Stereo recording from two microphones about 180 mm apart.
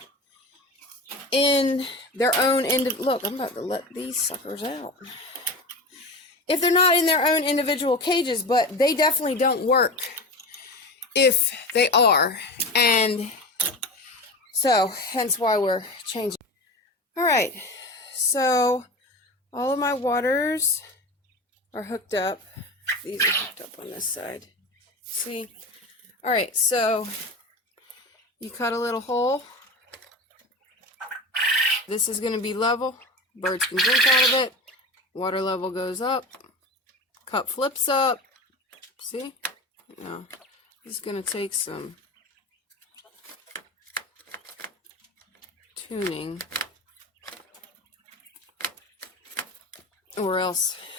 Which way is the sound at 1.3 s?
30° left (ahead or behind).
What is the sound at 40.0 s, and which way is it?
Speech, 40° left (ahead or behind).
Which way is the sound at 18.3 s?
20° left (ahead or behind).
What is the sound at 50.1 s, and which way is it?
Speech, 30° left (ahead or behind).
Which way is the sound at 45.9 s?
30° left (ahead or behind).